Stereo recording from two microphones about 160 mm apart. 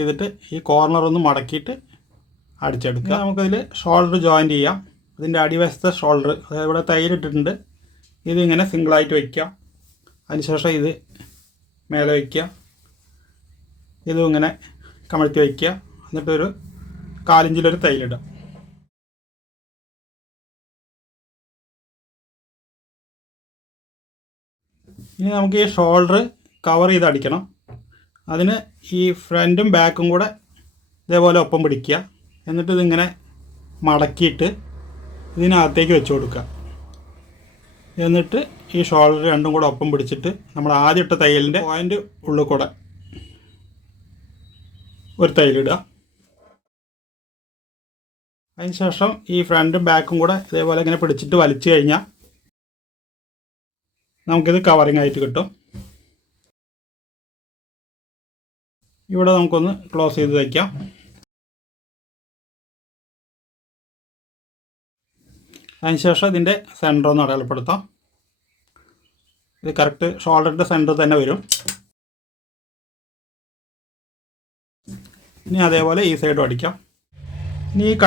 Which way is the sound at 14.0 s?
30° left (ahead or behind).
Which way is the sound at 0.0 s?
30° left (ahead or behind).